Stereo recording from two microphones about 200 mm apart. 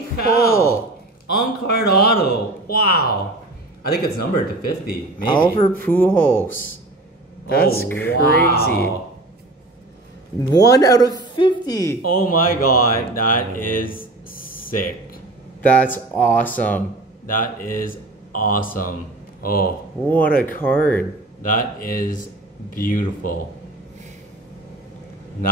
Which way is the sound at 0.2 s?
50° left (ahead or behind).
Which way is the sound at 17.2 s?
45° left (ahead or behind).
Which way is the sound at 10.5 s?
20° left (ahead or behind).